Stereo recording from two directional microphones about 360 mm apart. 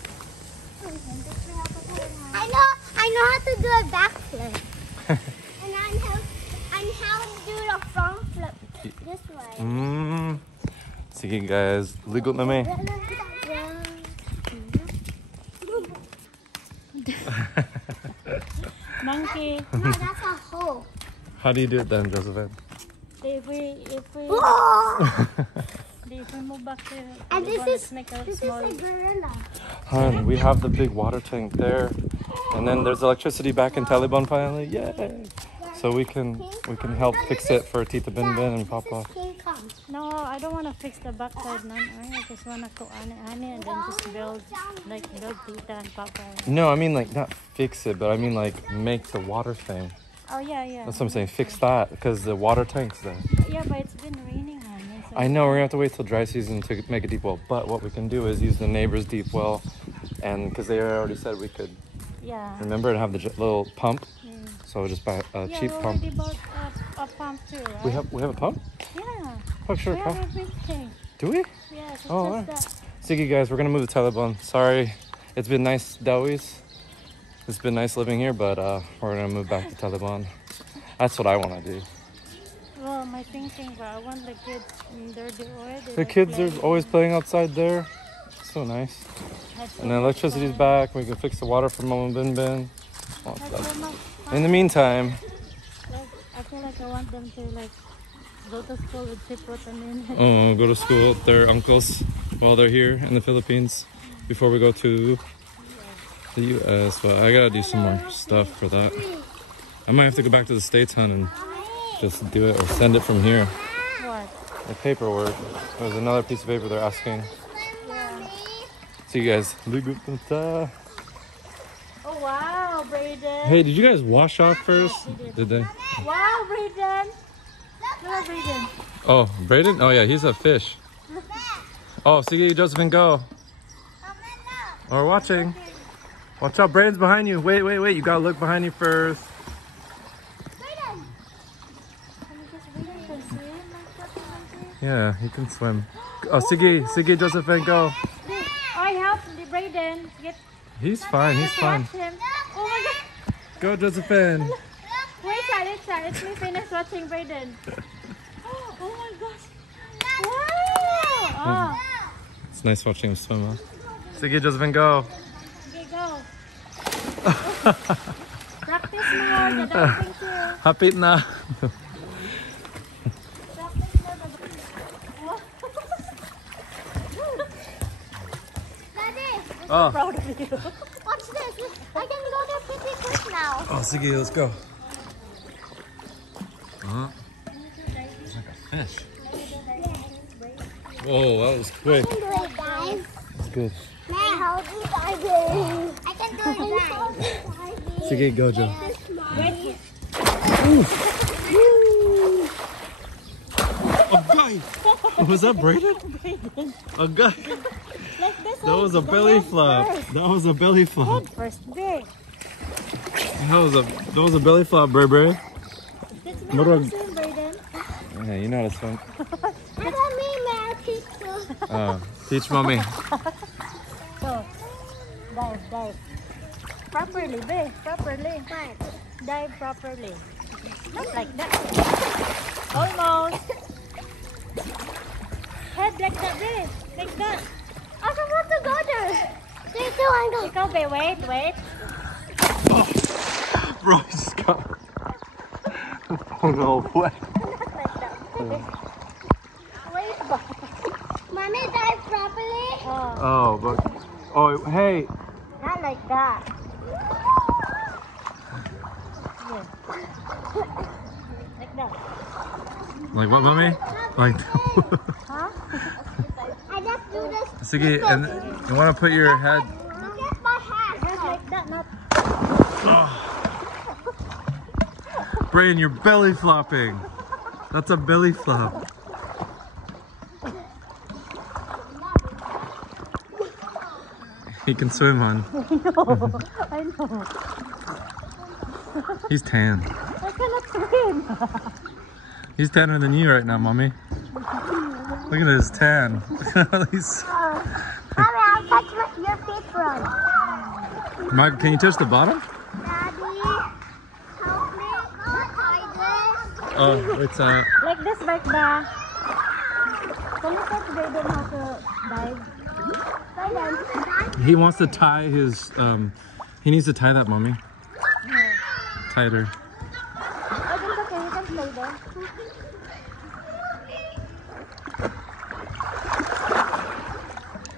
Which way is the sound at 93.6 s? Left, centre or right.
Centre.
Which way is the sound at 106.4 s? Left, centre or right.
Centre.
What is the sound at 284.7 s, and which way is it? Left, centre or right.
Speech, centre.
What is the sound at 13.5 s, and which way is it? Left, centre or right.
Children playing, centre.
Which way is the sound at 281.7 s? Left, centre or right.
Centre.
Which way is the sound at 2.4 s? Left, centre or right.
Centre.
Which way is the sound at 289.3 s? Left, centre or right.
Centre.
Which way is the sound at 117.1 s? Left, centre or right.
Centre.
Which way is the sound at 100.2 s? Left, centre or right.
Centre.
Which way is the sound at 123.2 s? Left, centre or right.
Centre.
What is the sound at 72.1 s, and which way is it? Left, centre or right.
Speech, centre.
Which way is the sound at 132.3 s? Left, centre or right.
Centre.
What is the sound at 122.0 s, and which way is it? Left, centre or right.
Mechanisms, centre.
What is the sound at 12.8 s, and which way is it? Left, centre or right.
Speech, right.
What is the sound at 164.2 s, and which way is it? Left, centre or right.
Speech, centre.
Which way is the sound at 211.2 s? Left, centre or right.
Centre.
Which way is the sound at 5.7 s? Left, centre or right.
Centre.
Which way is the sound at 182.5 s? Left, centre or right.
Centre.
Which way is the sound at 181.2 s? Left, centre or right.
Centre.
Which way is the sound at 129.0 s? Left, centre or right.
Centre.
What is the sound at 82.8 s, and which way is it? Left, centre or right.
Speech, centre.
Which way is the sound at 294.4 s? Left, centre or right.
Centre.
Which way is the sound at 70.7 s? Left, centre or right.
Centre.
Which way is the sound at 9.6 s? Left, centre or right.
Centre.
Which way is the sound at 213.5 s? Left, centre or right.
Centre.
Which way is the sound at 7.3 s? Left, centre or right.
Centre.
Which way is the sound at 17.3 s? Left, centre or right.
Centre.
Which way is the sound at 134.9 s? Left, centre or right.
Centre.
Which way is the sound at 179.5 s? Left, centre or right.
Centre.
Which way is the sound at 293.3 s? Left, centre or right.
Left.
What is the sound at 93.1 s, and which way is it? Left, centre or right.
Pig, centre.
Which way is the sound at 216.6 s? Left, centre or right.
Centre.